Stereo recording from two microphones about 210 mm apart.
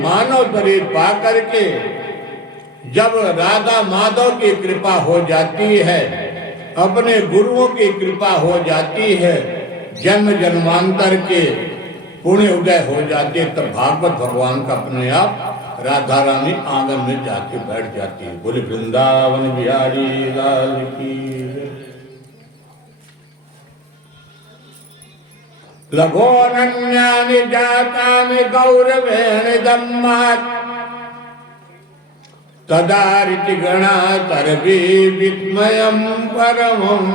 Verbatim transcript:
मानव शरीर पा करके जब राधा माधव की कृपा हो जाती है, अपने गुरुओं की कृपा हो जाती है, जन्म जन्मांतर के पुण्य उदय हो जाते, तब भागवत भगवान का अपने आप राधा रानी आंगन में जाके बैठ जाती है। बोले वृंदावन बिहारी लाल की। लघोनन्यानि जातानि गौरवेण दम्मात् तदारिति गणा तरबी विस्मयं परमम्।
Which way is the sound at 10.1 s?
20° left (ahead or behind).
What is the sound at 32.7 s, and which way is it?
Mantra, 20° left (ahead or behind).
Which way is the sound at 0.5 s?
20° left (ahead or behind).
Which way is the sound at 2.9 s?
20° left (ahead or behind).